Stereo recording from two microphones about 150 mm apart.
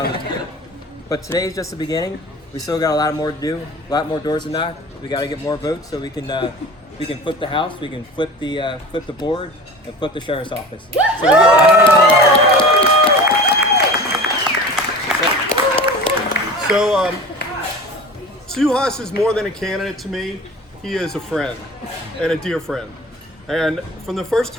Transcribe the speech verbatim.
Um, but today's just the beginning. We still got a lot more to do, a lot more doors to knock. We got to get more votes so we can uh, we can flip the house, we can flip the uh, flip the board, and flip the sheriff's office. So we get so um, Suhas is more than a candidate to me. He is a friend and a dear friend. And from the first time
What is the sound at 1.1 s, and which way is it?
A man's voice, 20° left (ahead or behind).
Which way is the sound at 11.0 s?
5° right (ahead or behind).